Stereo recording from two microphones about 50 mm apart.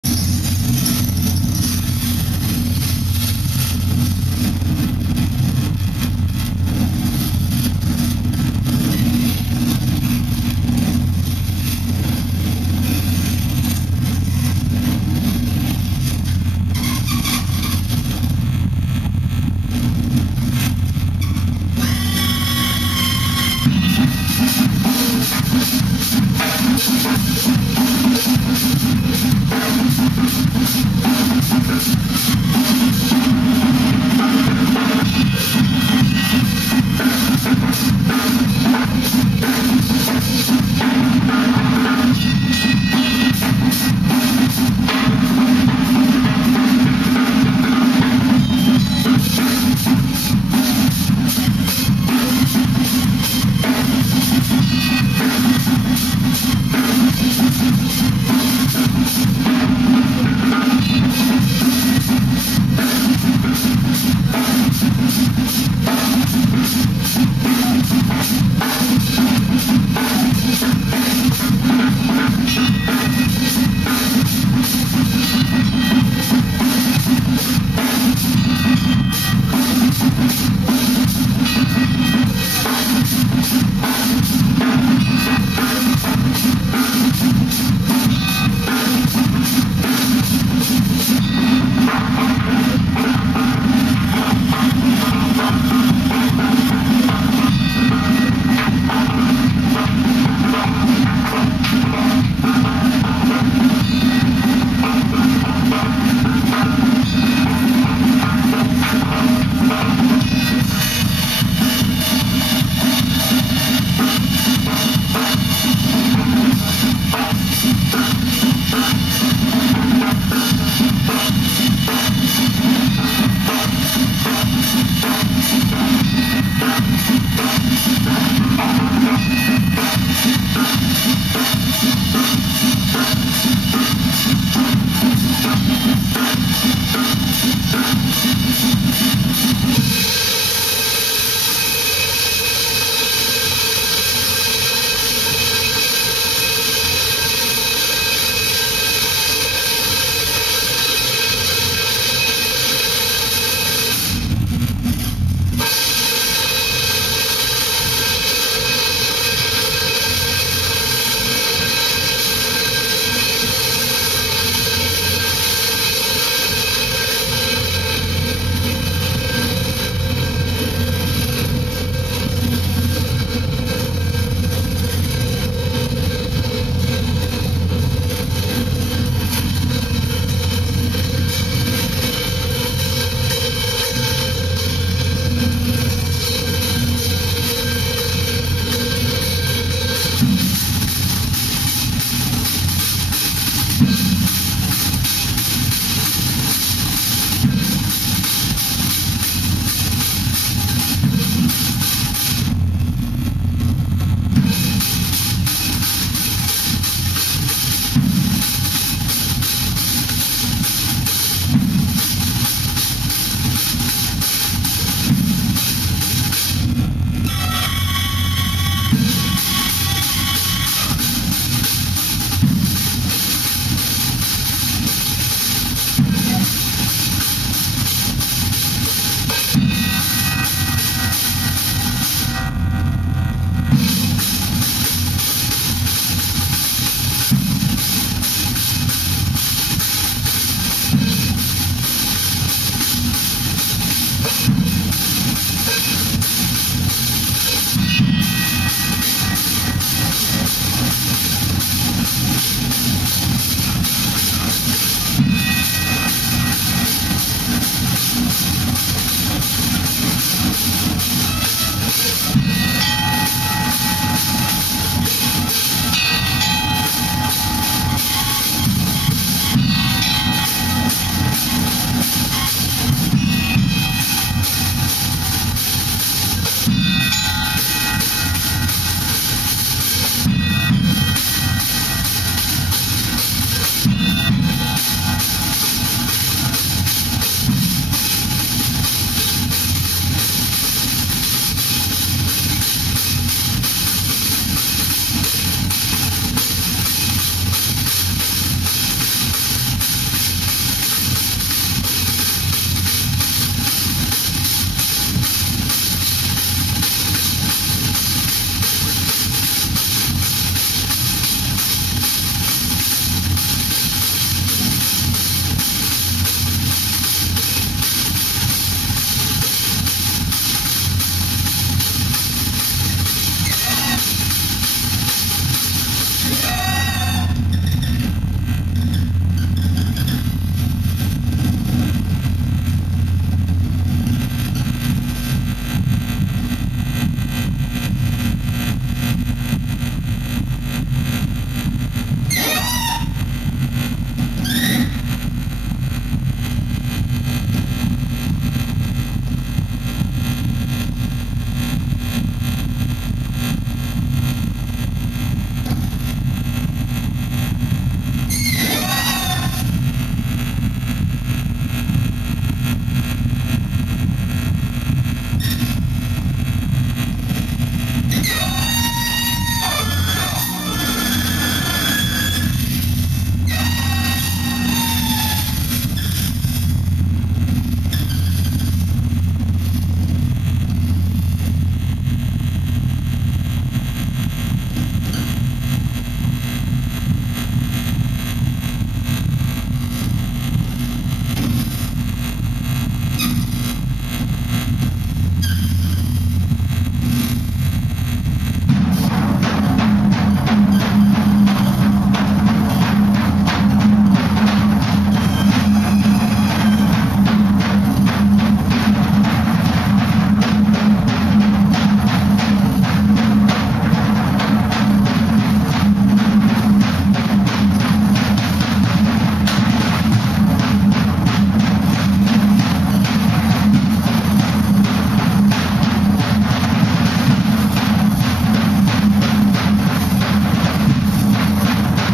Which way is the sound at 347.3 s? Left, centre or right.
Centre.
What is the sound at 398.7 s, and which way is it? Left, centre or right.
Music, centre.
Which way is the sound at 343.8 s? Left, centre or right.
Centre.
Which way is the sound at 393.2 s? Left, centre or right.
Centre.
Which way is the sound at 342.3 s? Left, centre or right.
Centre.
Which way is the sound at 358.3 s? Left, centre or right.
Centre.